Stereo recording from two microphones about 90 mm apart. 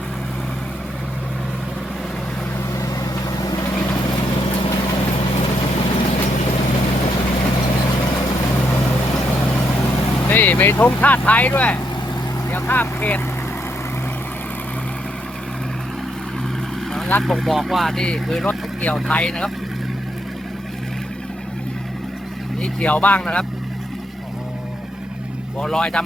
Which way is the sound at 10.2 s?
20° left (ahead or behind).